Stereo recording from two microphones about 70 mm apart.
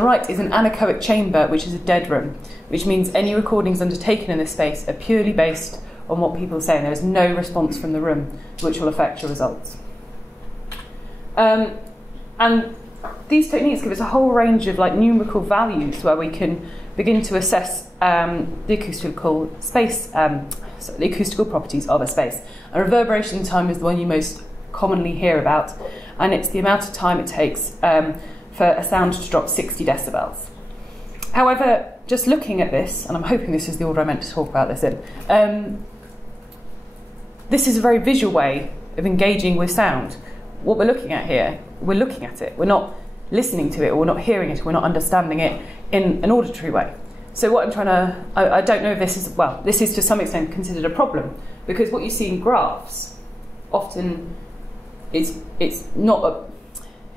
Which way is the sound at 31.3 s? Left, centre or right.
Centre.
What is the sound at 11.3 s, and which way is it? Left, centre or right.
Speech, centre.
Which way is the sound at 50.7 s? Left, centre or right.
Left.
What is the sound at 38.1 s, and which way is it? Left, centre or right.
A woman's voice, centre.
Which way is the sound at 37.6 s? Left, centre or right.
Centre.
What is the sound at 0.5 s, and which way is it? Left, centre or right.
Speech, centre.